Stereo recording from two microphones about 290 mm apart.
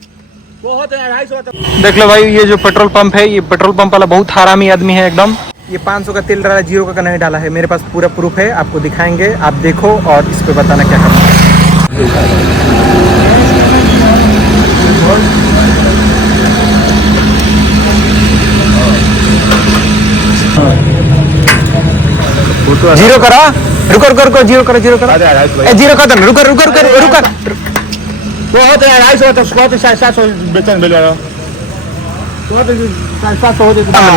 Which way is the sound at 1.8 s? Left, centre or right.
Centre.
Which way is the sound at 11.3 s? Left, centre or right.
Right.